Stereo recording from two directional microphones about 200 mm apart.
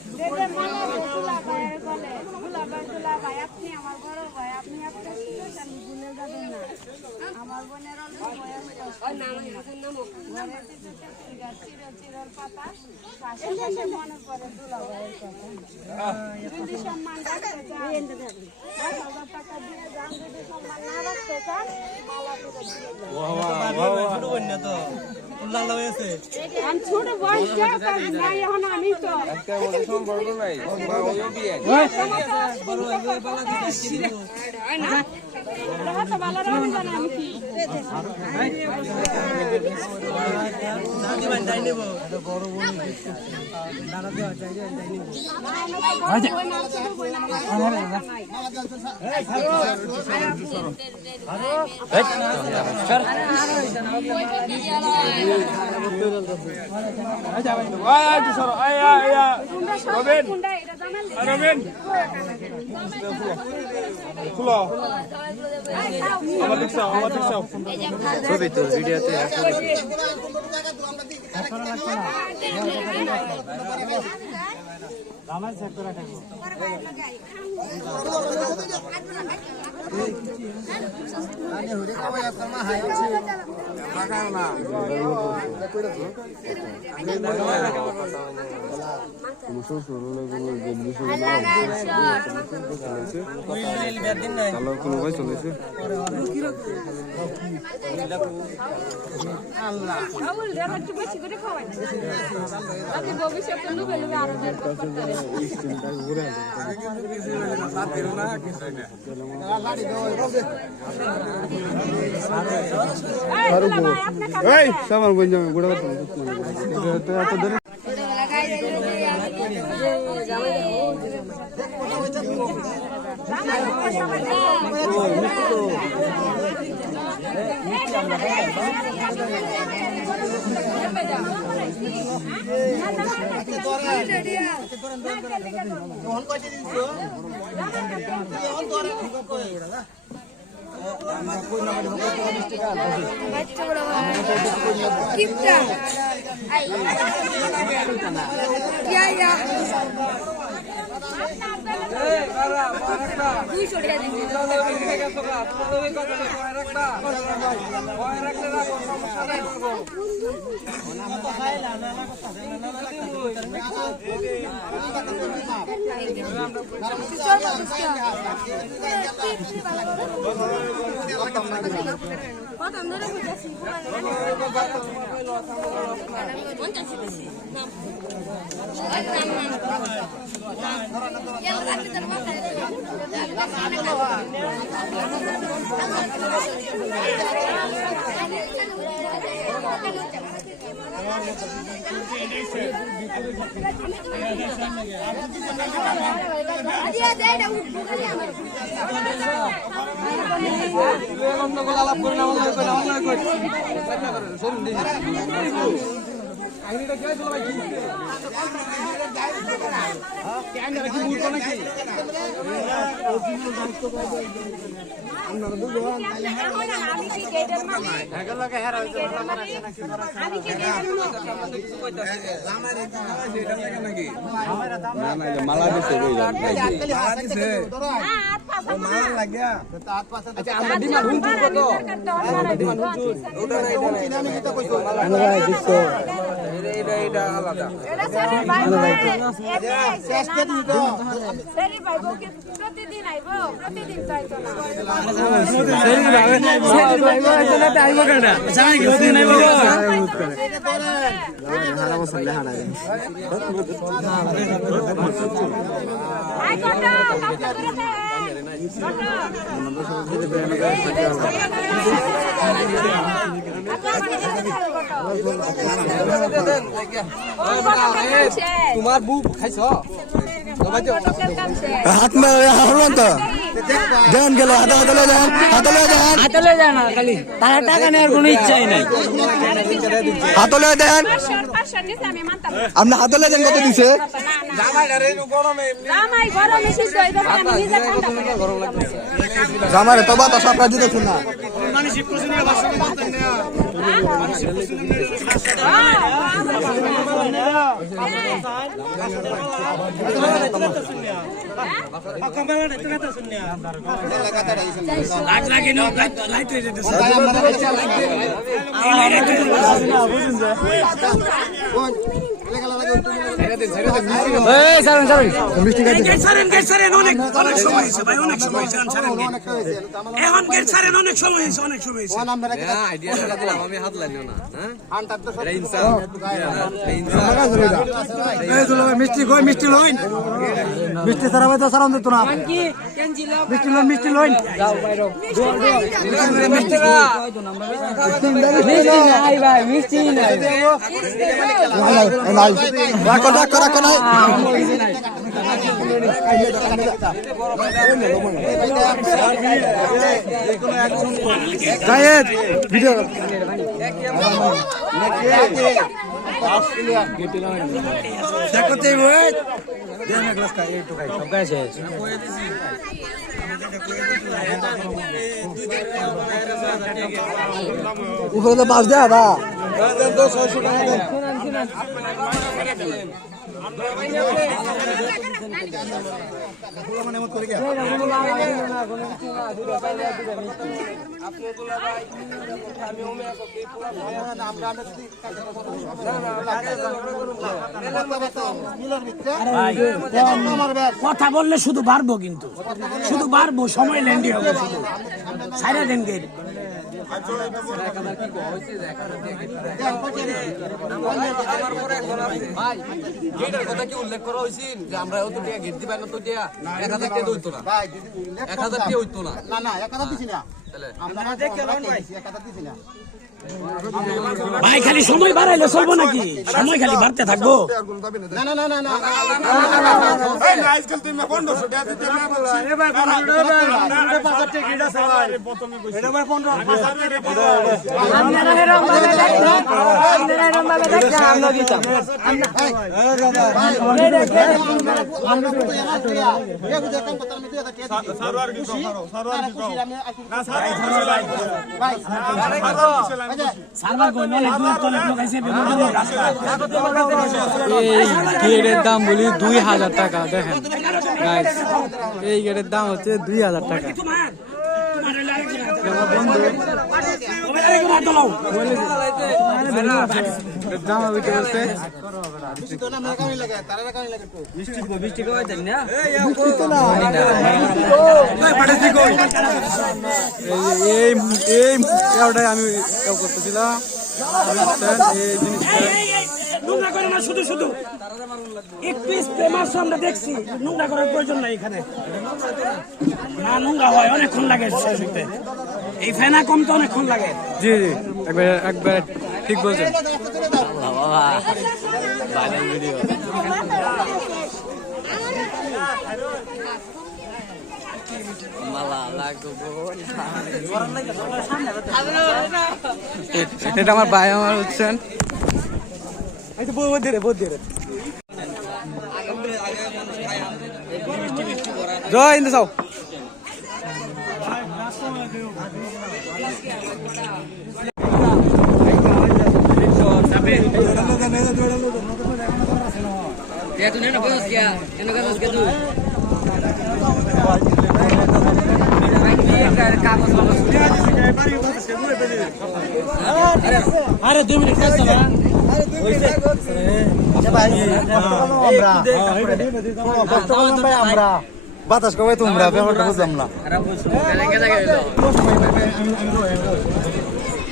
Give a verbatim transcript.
আমার বোনের চিরচিরর পাতা পাশে পাশে মনে পড়ে দুলা ভাইয়ের কথা। সম্মান রাখতে চান দশ হাজার টাকা দিয়ে যান, যদি সম্মান না রাখতে চান মালা করে ছোট বয়স নাই এখন আমি তো সম্পর্ক নাই ছবি তো ভিডিওতে আমার সেক্টর আটাবো আরে হরে কই আসমা হাই আছে লাগা না মুসো শুরু লাগলো জলদি শুরু লাগা কুইল রিল বেদিন নাই হ্যালো কোন ভাই চলেছে আল্লাহ আবুল দেখ একটু বেশি করে খাওয়াই আজকে ভবিষ্যতে লুবে লুবে আরো বের করতে পারে এই চিন্তা ঘুরে সাথে না কিছু না লাড়ি দাও এই সামান বঞ্জ আমি গুড়া করতে তো এত ধরে লাগাই জামাই মালা দিছে মালা লাগিয়া আচ্ছা আমরা ডিমান্ড হুনচুর কত ডিমান্ড হুনচুর ওটা না এটা না আমি কিটা কইছো আনো ভাই দেখছো এটা এটা আলাদা এটা সেরি ভাই শেষ কে দিতো সেরি ভাই বকে প্রতিদিন আইবো প্রতিদিন চাইতো না সেরি ভাই সেরি ভাই আইতো না আইবো কেন জানি প্রতিদিন আইবো হারা বছর হারা আই কত কত করে তোমার বুক খাইছ হাত দেন গেল হাতলে যান হাতলে যান হাতলে যান খালি তারা টাকা নেওয়ার কোনো ইচ্ছাই নাই হাতলে দেন আপনি হাতে লেন কত দিছে জামাই ঘরে গরমে জামাই গরমে সিদ্ধ হইছে আমি নিজে ঠান্ডা গরম লাগছে জামাই তো বাতাস আপনারা দিতে না মানে শিবপুর সিনে ভাষণ করতেন না মানে শিবপুর সিনে লাইট লাগিনো লাইট হয়ে যেতেছে বুঝুন যা এই সারেন সারেন মিষ্টি খাইতে সারেন গেট সারেন অনেক অনেক সময় হইছে ভাই অনেক সময় হইছে সারেন এখন গেট সারেন অনেক সময় হইছে অনেক সময় হইছে কোন নাম্বার একটা আইডিয়াটা দিলাম আমি হাত লাইনো না হ্যাঁ আনটা তো সব ইনসান এই চলো মিষ্টি কই মিষ্টি লইন মিষ্টি সারাবে তো সারাম দিত না কি কেনজি লাভ মিষ্টি লইন মিষ্টি লইন যাও বাইরো মিষ্টি না মিষ্টি নাই ভাই মিষ্টি নাই নাই রাখো রাখো রাখো নাই জায়েদ ভিডিও দেখতে ভাই দেন এক গ্লাস খাই একটু খাই সব গায় শেষ কই দিছি উপরে তো বাস দেয়া দা দেন তো ছয়শ টাকা দেন শুনান শুনান মানে মত করে কি আপনি বলা ভাই আমি ওমে আপনি পুরো না আমরা আমরা না না লাগাই দাও কথা বললে শুধু বাড়বো কিন্তু শুধু বাড়বো সময় লেন্ডি হবে শুধু সাইরা দেন গেট ভাই গেটের কথা কি উল্লেখ করা হইছিল যে আমরা ওই টাকা গেট দিবা না তো দিয়া এক হাজার টাকা হইতো না ভাই এক হাজার টাকা হইতো না না না এক হাজার দিছি না তাহলে আমরা দেখে লন ভাই এক হাজার দিছি না ভাই খালি সময় বাড়াইলে চলবো নাকি সময় খালি বাড়তে থাকবো না না না না না এই আজকাল তুমি পনেরোশো টাকা দিতে না বলো এ ভাই পনেরোশো টাকা পাঁচ হাজার টাকা গেট আছে ভাই প্রথমে কইছি এটা ভাই পনেরো পাঁচ হাজার টাকা আপনারা এরকম ভাবে দেখেন আপনারা এরকম ভাবে দেখেন আমরা দিতাম আমরা এই দাদা এই দেখেন আমরা এ বুঝে কাম করতে আমি দুই হাজার টাকা দিই সারওয়ার কি করো সারওয়ার কি করো না ভাই সারওয়ার কই মেলে দুই তলে লোক আইছে বেগুন রাস্তা এই গেটের দাম বলি দুই হাজার টাকা দেখেন গাইস এই গেটের দাম হচ্ছে দুই হাজার টাকা দাম হচ্ছে আমি করতেছিলাম এই নোংরা করে না শুধু শুধু এক পিস প্রেমাস আমরা দেখছি নোংরা করার প্রয়োজন নাই এখানে না নোংরা হয় অনেকক্ষণ লাগে এই ফেনা কমতে অনেকক্ষণ লাগে জি জি একবার একবার ঠিক বলছেন বাবা ভাইরাল ভিডিও মালা লাগো এটা আমার ভাই আমার হচ্ছেন এই তো বহুত ধীরে বহুত ধীরে জয় ইন্দু Sao ya tu nena bodos kya keno kados ke tu अरे दो मिनट का समय वैसे भाई আমরা বাতাস কবে তোমরা ব্যাপারটা বুঝলাম না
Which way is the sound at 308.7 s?
30° right (ahead or behind).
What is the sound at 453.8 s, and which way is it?
Speech, 55° right (ahead or behind).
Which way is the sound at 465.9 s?
30° right (ahead or behind).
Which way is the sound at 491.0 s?
35° left (ahead or behind).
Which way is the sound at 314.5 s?
25° left (ahead or behind).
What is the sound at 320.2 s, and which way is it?
A man's voice, 50° right (ahead or behind).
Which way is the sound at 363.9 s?
50° right (ahead or behind).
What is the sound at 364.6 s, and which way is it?
A man's voice, 65° right (ahead or behind).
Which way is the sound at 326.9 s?
55° left (ahead or behind).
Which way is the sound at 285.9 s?
20° right (ahead or behind).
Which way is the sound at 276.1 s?
50° right (ahead or behind).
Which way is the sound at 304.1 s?
65° right (ahead or behind).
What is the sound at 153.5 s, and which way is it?
A woman's voice, 55° right (ahead or behind).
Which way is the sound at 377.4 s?
40° right (ahead or behind).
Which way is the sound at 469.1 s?
35° right (ahead or behind).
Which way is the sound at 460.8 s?
5° right (ahead or behind).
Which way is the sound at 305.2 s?
50° right (ahead or behind).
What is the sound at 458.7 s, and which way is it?
Speech, 15° left (ahead or behind).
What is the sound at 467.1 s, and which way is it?
Speech, 50° left (ahead or behind).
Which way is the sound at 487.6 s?
10° left (ahead or behind).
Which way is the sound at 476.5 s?
20° left (ahead or behind).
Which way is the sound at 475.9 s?
30° left (ahead or behind).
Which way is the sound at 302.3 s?
55° right (ahead or behind).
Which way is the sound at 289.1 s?
60° right (ahead or behind).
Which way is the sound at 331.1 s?
30° left (ahead or behind).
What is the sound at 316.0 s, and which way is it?
A man's voice, 60° right (ahead or behind).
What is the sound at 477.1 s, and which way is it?
A man's voice, 45° left (ahead or behind).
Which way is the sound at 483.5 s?
35° left (ahead or behind).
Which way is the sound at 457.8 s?
30° right (ahead or behind).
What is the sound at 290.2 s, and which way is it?
Speech, 25° right (ahead or behind).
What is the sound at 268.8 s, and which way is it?
Speech, 15° left (ahead or behind).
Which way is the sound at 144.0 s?
40° right (ahead or behind).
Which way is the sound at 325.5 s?
50° left (ahead or behind).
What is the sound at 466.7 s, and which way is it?
Speech, 35° left (ahead or behind).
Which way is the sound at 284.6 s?
50° right (ahead or behind).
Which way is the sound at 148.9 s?
50° right (ahead or behind).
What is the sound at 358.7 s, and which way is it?
Speech, 50° right (ahead or behind).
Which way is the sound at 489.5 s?
50° right (ahead or behind).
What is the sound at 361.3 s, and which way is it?
A man's voice, 30° left (ahead or behind).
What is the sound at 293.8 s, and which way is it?
Speech, 45° right (ahead or behind).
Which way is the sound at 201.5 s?
Centre (ahead or behind).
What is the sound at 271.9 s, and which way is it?
A man's voice, 40° left (ahead or behind).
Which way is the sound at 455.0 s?
50° right (ahead or behind).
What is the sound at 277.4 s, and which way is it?
A man's voice, 35° left (ahead or behind).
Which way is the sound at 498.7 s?
30° right (ahead or behind).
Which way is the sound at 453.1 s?
15° left (ahead or behind).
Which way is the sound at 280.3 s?
5° left (ahead or behind).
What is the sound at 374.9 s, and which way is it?
Speech, 55° right (ahead or behind).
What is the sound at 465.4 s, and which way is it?
Speech, 50° left (ahead or behind).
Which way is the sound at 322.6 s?
55° left (ahead or behind).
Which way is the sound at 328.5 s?
60° right (ahead or behind).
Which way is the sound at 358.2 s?
30° right (ahead or behind).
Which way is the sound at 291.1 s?
55° right (ahead or behind).